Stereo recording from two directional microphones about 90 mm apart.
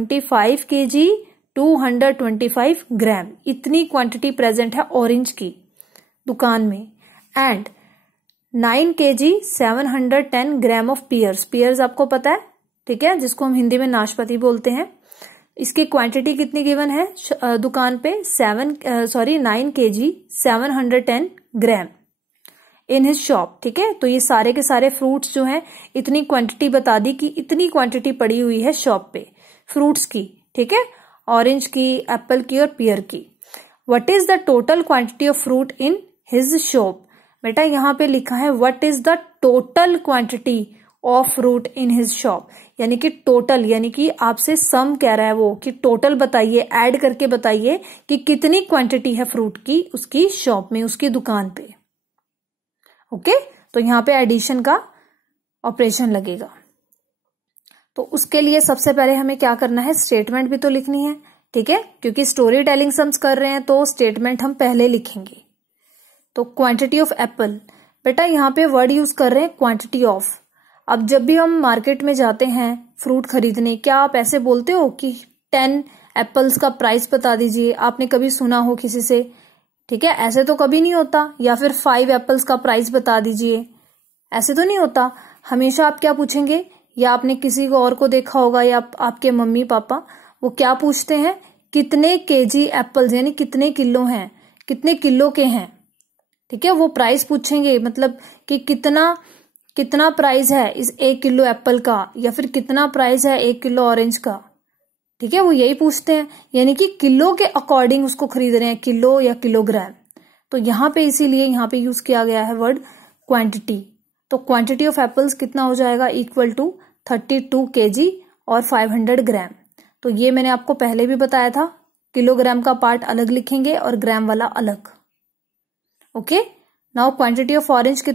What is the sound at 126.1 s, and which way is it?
Speech, 40° right (ahead or behind).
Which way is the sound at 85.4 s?
35° right (ahead or behind).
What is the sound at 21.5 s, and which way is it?
A woman's voice, 25° right (ahead or behind).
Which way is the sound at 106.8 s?
35° right (ahead or behind).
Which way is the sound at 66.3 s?
40° right (ahead or behind).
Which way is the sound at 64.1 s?
30° right (ahead or behind).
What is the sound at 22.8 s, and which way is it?
A woman's voice, 20° right (ahead or behind).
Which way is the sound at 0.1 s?
20° right (ahead or behind).